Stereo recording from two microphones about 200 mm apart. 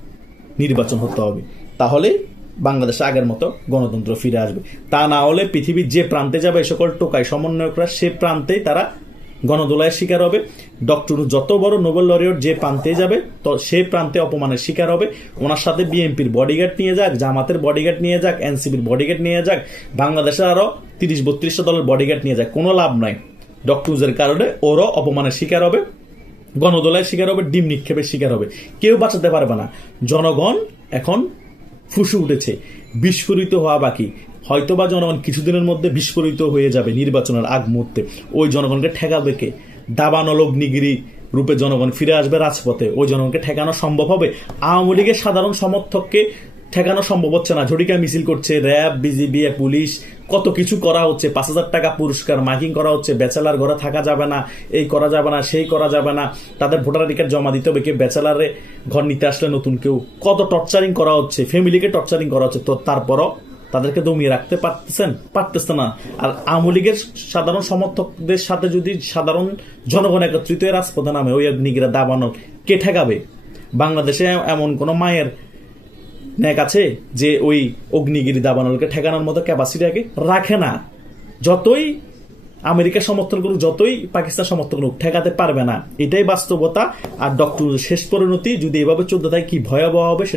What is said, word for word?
নির্বাচন হতে হবে, তাহলে বাংলাদেশে আগের মতো গণতন্ত্র ফিরে আসবে। তা না হলে পৃথিবীর যে প্রান্তে যাবে এই সকল টোকাই সমন্বয়করা, সে প্রান্তেই তারা গণদোলায়ের শিকার হবে। ডক্টর যত বড় নোবেল লরিয়ট যে প্রান্তে যাবে তো সে প্রান্তে অপমানের শিকার হবে। ওনার সাথে বিএনপির বডিগার্ড নিয়ে যাক, জামাতের বডিগার্ড নিয়ে যাক, এনসিপির বডিগার্ড নিয়ে যাক, বাংলাদেশের আরো তিরিশ বত্রিশটা দলের বডিগার্ড নিয়ে যাক, কোনো লাভ নাই। ডক্টরের কারণে ওরও অপমানের শিকার হবে, গণদোলায়ের শিকার হবে, ডিম নিক্ষেপের শিকার হবে, কেউ বাঁচাতে পারবে না। জনগণ এখন ফুসে উঠেছে, বিস্ফোরিত হওয়া বাকি। হয়তোবা জনগণ কিছুদিনের মধ্যে বিস্ফোরিত হয়ে যাবে নির্বাচনের আগ মুহূর্তে। ওই জনগণকে ঠেকাবে কে? দাবানল অগ্নিগিরি রূপে জনগণ ফিরে আসবে রাজপথে। ওই জনগণকে ঠেকানো সম্ভব হবে? আওয়ামী লীগের সাধারণ সমর্থককে ঠেকানো সম্ভব হচ্ছে না। ঝটিকা মিছিল করছে র্যাব, বিজিবি, পুলিশ, কত কিছু করা হচ্ছে। পাঁচ হাজার টাকা পুরস্কার মাইকিং করা হচ্ছে, ব্যাচেলার ঘরে থাকা যাবে না, এই করা যাবে না, সেই করা যাবে না, তাদের ভোটাধিকার জমা দিতে হবে, কেউ ব্যাচেলারে ঘর নিতে আসলে নতুন কেউ, কত টর্চারিং করা হচ্ছে, ফ্যামিলিকে টর্চারিং করা হচ্ছে। তো তারপরও তাদেরকে দমিয়ে রাখতে পারতেছেন? পারতেছে না। আর আওয়ামী লীগের সাধারণ সমর্থকদের সাথে যদি সাধারণ জনগণ একত্রিত হয়ে রাজপথে নামে, ওই অগ্নিগিরা দাবানো কে ঠেকাবে? বাংলাদেশে এমন কোন মায়ের ন্যাক আছে যে ওই অগ্নিগিরি দাবানলকে ঠেকানোর মতো ক্যাপাসিটি রাখে না? যতই আমেরিকা সমর্থন করুক, যতই পাকিস্তান সমর্থন করুক, ঠেকাতে পারবে না। এটাই বাস্তবতা। আর ডক্টর শেষ পরিণতি যদি এভাবে চলতে থাকে কি ভয়াবহ হবে।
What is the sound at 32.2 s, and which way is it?
A man's voice, 10° left (ahead or behind).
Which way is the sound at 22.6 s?
5° left (ahead or behind).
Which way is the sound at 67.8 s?
Centre (ahead or behind).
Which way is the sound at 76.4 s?
5° left (ahead or behind).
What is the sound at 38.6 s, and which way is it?
A man's voice, 5° left (ahead or behind).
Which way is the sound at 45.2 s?
5° left (ahead or behind).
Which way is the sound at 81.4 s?
10° left (ahead or behind).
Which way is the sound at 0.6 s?
10° left (ahead or behind).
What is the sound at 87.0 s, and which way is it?
Speech, 5° left (ahead or behind).